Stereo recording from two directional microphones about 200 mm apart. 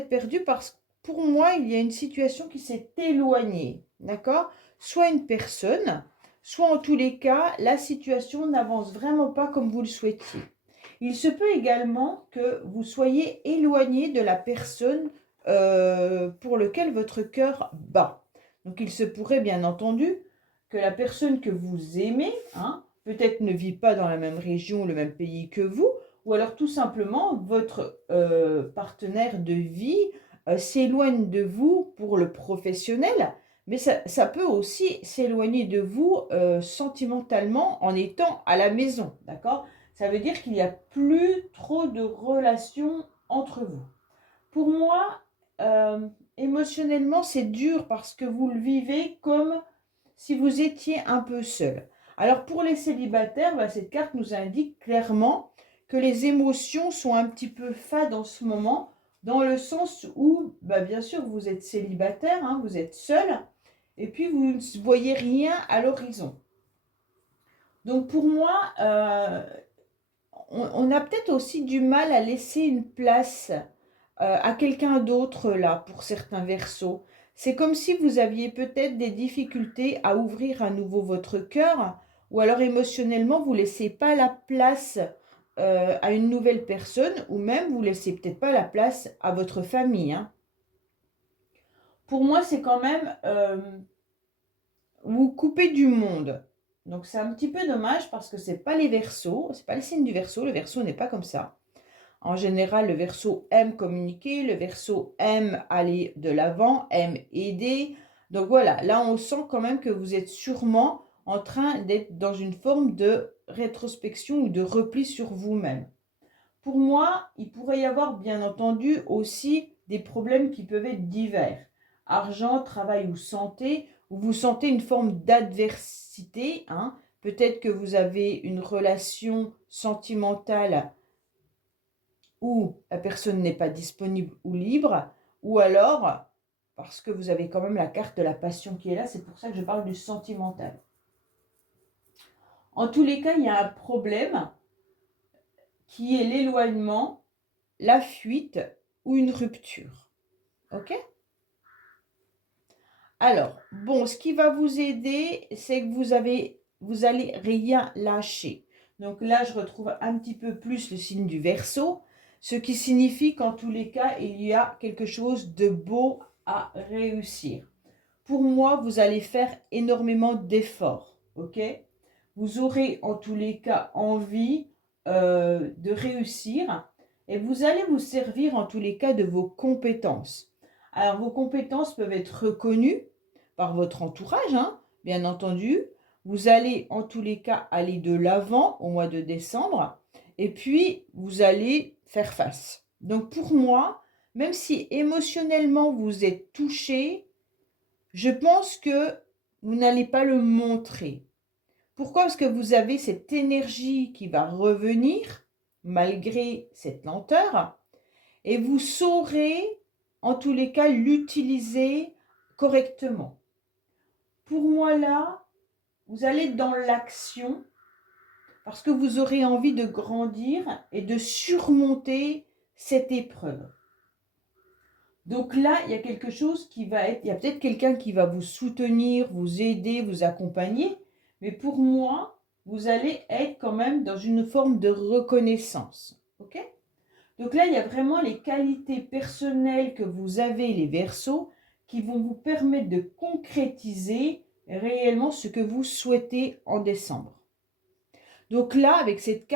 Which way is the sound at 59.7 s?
45° right (ahead or behind).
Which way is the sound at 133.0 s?
40° right (ahead or behind).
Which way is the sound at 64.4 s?
40° right (ahead or behind).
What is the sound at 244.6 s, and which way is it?
Speech, 40° right (ahead or behind).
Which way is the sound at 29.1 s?
45° right (ahead or behind).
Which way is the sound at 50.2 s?
40° right (ahead or behind).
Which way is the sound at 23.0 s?
40° right (ahead or behind).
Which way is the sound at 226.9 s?
40° right (ahead or behind).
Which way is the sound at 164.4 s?
40° right (ahead or behind).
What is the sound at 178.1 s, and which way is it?
Speech, 40° right (ahead or behind).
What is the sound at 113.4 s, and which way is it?
Speech, 40° right (ahead or behind).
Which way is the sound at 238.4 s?
40° right (ahead or behind).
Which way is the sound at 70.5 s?
40° right (ahead or behind).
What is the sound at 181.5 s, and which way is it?
Speech, 45° right (ahead or behind).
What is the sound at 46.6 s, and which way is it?
Speech, 40° right (ahead or behind).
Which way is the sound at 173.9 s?
40° right (ahead or behind).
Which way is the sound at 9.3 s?
40° right (ahead or behind).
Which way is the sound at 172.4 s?
40° right (ahead or behind).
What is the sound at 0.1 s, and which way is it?
Speech, 40° right (ahead or behind).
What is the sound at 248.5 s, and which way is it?
Speech, 40° right (ahead or behind).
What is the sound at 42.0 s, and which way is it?
Speech, 40° right (ahead or behind).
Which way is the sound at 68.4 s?
40° right (ahead or behind).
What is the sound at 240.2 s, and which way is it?
Speech, 40° right (ahead or behind).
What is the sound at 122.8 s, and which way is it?
Speech, 45° right (ahead or behind).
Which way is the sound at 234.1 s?
40° right (ahead or behind).